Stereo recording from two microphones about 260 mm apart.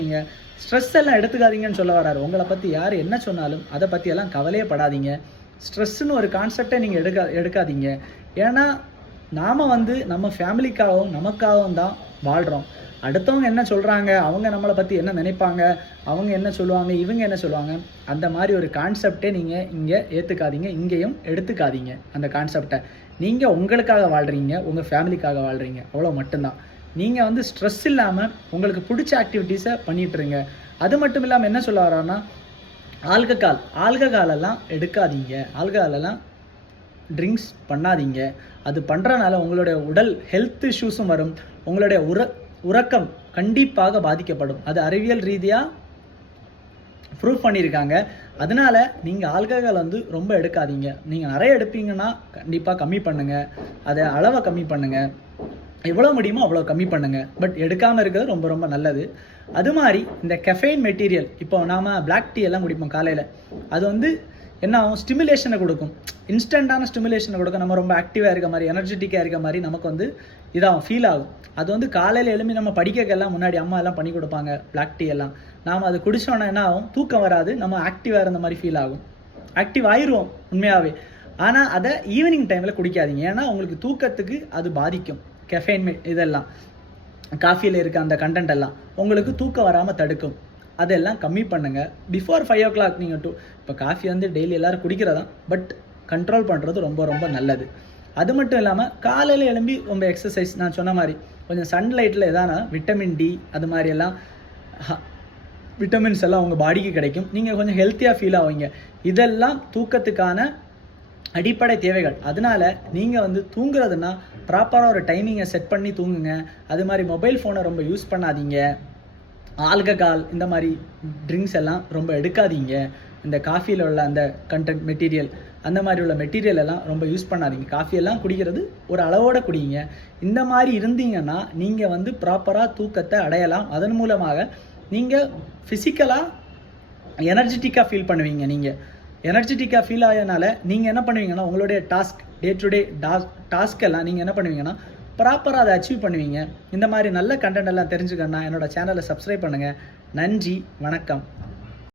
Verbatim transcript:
நீங்கள் ஸ்ட்ரெஸ் எல்லாம் எடுத்துக்காதீங்கன்னு சொல்ல வராரு. உங்களை பற்றி யார் என்ன சொன்னாலும் அதை பற்றியெல்லாம் கவலையே படாதீங்க. ஸ்ட்ரெஸ்ஸுன்னு ஒரு கான்செப்டை நீங்கள் எடுக்க எடுக்காதீங்க. ஏன்னா நாம் வந்து நம்ம ஃபேமிலிக்காகவும் நமக்காகவும் தான் வாழ்கிறோம். அடுத்தவங்க என்ன சொல்கிறாங்க, அவங்க நம்மளை பற்றி என்ன நினைப்பாங்க, அவங்க என்ன சொல்லுவாங்க, இவங்க என்ன சொல்லுவாங்க, அந்த மாதிரி ஒரு கான்செப்டே நீங்கள் இங்கே ஏற்றுக்காதீங்க, இங்கேயும் எடுத்துக்காதீங்க. அந்த கான்செப்டை நீங்கள் உங்களுக்காக வாழ்கிறீங்க, உங்கள் ஃபேமிலிக்காக வாழ்கிறீங்க, அவ்வளோ மட்டும்தான். நீங்கள் வந்து ஸ்ட்ரெஸ் இல்லாமல் உங்களுக்கு பிடிச்ச ஆக்டிவிட்டீஸை பண்ணிகிட்ருங்க. அது மட்டும் இல்லாமல் என்ன சொல்ல வரோன்னா, ஆல்கஹால் ஆல்கஹாலெல்லாம் எடுக்காதீங்க, ஆல்கஹாலெல்லாம் ட்ரிங்க்ஸ் பண்ணாதீங்க. அது பண்ணுறனால உங்களுடைய உடல் ஹெல்த் இஷ்யூஸும் வரும், உங்களுடைய உர உறக்கம் கண்டிப்பாக பாதிக்கப்படும். அது அறிவியல் ரீதியாக ப்ரூவ் பண்ணியிருக்காங்க. அதனால் நீங்கள் ஆல்கஹால் வந்து ரொம்ப எடுக்காதீங்க. நீங்கள் நிறைய எடுப்பீங்கன்னா கண்டிப்பாக கம்மி பண்ணுங்கள், அதை அளவை கம்மி பண்ணுங்கள், எவ்வளோ முடியுமோ அவ்வளோ கம்மி பண்ணுங்கள். பட் எடுக்காமல் இருக்கிறது ரொம்ப ரொம்ப நல்லது. அது மாதிரி இந்த கெஃபைன் மெட்டீரியல், இப்போ நாம் பிளாக் டீ எல்லாம் குடிப்போம் காலையில், அது வந்து என்ன ஆகும், ஸ்டிமுலேஷனை கொடுக்கும், இன்ஸ்டண்ட்டான ஸ்டிமுலேஷனை கொடுக்கும். நம்ம ரொம்ப ஆக்டிவாக இருக்க மாதிரி, எனர்ஜெட்டிக்காக இருக்க மாதிரி நமக்கு வந்து இதாகும், ஃபீல் ஆகும். அது வந்து காலையில் எழுப்பி நம்ம படிக்கலாம் முன்னாடி அம்மா எல்லாம் பண்ணி கொடுப்பாங்க பிளாக் டீ எல்லாம். நாம் அது குடித்தோன்னா என்ன ஆகும், தூக்கம் வராது, நம்ம ஆக்டிவாக இருந்த மாதிரி ஃபீல் ஆகும், ஆக்டிவ் ஆயிடுவோம் உண்மையாகவே. ஆனால் அதை ஈவினிங் டைமில் குடிக்காதீங்க, ஏன்னா உங்களுக்கு தூக்கத்துக்கு அது பாதிக்கும். கெஃபைன் இதெல்லாம் காஃபியில் இருக்க அந்த கண்டென்ட் எல்லாம் உங்களுக்கு தூக்கம் வராமல் தடுக்கும். அதெல்லாம் கம்மி பண்ணுங்கள். பிஃபோர் ஃபைவ் ஓ கிளாக் நீங்கள் டூ இப்போ காஃபி வந்து டெய்லி எல்லோரும் குடிக்கிறதான், பட் கண்ட்ரோல் பண்ணுறது ரொம்ப ரொம்ப நல்லது. அது மட்டும் இல்லாமல் காலையில் எழும்பி ரொம்ப எக்ஸசைஸ், நான் சொன்ன மாதிரி கொஞ்சம் சன்லைட்டில் எதானா விட்டமின் டி அது மாதிரியெல்லாம் விட்டமின்ஸ் எல்லாம் உங்கள் பாடிக்கு கிடைக்கும். நீங்கள் கொஞ்சம் ஹெல்த்தியாக ஃபீல் ஆவீங்க. இதெல்லாம் தூக்கத்துக்கான அடிப்படை தேவைகள். அதனால் நீங்கள் வந்து தூங்குறதுன்னா ப்ராப்பராக ஒரு டைமிங்கை செட் பண்ணி தூங்குங்க. அது மாதிரி மொபைல் ஃபோனை ரொம்ப யூஸ் பண்ணாதீங்க. ஆல்கஹால் இந்த மாதிரி ட்ரிங்க்ஸ் எல்லாம் ரொம்ப எடுக்காதீங்க. இந்த காஃபியில் உள்ள அந்த கண்டென்ட் மெட்டீரியல், அந்த மாதிரி உள்ள மெட்டீரியல் எல்லாம் ரொம்ப யூஸ் பண்ணாதீங்க. காஃபியெல்லாம் குடிக்கிறது ஒரு அளவோடு குடிங்க. இந்த மாதிரி இருந்தீங்கன்னா நீங்கள் வந்து ப்ராப்பராக தூக்கத்தை அடையலாம். அதன் மூலமாக நீங்கள் ஃபிசிக்கலாக எனர்ஜெட்டிக்காக ஃபீல் பண்ணுவீங்க. நீங்கள் எனர்ஜெட்டிக்காக ஃபீல் ஆகிறனால நீங்கள் என்ன பண்ணுவீங்கன்னா, உங்களுடைய task day to day toss டாஸ்க்கெல்லாம் நீங்கள் என்ன பண்ணுவீங்கன்னா ப்ராப்பராக அதை அச்சீவ் பண்ணுவீங்க. இந்த மாதிரி நல்ல கண்டென்ட் எல்லாம் தெரிஞ்சுக்கணுன்னா என்னோடய சேனலை சப்ஸ்கிரைப் பண்ணுங்கள். நன்றி, வணக்கம்.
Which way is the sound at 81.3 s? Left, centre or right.
Centre.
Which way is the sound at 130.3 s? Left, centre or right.
Centre.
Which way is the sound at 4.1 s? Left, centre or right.
Right.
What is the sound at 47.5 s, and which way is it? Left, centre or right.
Speech, centre.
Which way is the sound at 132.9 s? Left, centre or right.
Centre.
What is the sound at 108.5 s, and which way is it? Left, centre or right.
Speech, centre.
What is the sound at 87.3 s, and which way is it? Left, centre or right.
Speech, centre.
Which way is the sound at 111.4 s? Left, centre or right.
Centre.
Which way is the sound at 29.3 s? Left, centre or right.
Centre.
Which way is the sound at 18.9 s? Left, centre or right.
Centre.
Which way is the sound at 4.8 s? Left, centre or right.
Centre.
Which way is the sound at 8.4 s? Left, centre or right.
Right.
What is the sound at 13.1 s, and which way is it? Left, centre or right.
Speech, centre.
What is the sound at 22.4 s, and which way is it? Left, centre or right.
Speech, centre.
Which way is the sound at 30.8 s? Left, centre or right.
Centre.